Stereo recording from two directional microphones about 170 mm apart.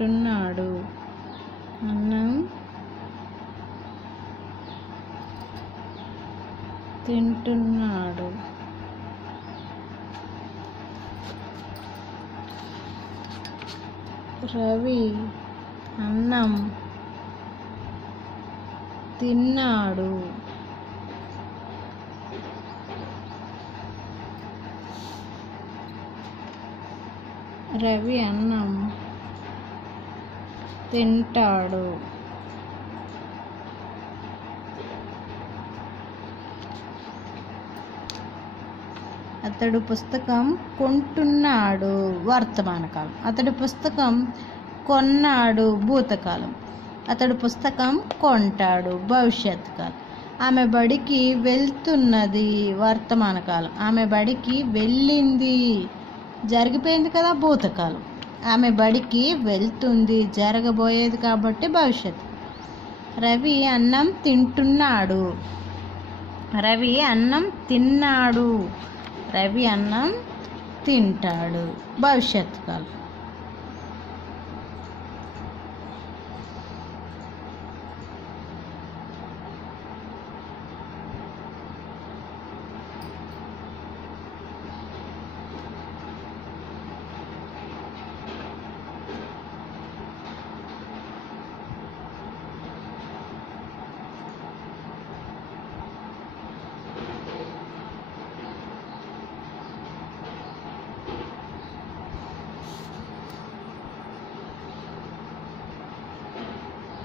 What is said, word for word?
ఉన్నాడు అన్నం తింటున్నాడు రవి అన్నం తిన్నాడు రవి అన్నం తింటాడు అతడు పుస్తకం కొంటున్నాడు వర్తమానకాలం అతడు పుస్తకం కొన్నాడు భూతకాలం అతడు పుస్తకం కొంటాడు భవిష్యత్ కాలం ఆమె బడికి వెళ్తున్నది వర్తమానకాలం ఆమె బడికి వెళ్ళింది జరిగిపోయింది కదా భూతకాలం ఆమె బడికి వెళ్తుంది జరగబోయేది కాబట్టి భవిష్యత్తు రవి అన్నం తింటున్నాడు రవి అన్నం తిన్నాడు రవి అన్నం తింటాడు భవిష్యత్ కాలం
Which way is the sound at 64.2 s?
20° right (ahead or behind).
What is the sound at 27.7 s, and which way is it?
A woman's voice, 40° right (ahead or behind).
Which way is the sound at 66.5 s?
10° right (ahead or behind).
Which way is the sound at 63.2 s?
20° right (ahead or behind).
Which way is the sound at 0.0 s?
30° right (ahead or behind).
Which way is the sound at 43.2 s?
20° right (ahead or behind).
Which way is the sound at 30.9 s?
40° right (ahead or behind).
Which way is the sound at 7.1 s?
35° right (ahead or behind).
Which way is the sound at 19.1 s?
25° right (ahead or behind).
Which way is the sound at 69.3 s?
15° right (ahead or behind).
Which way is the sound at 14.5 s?
30° right (ahead or behind).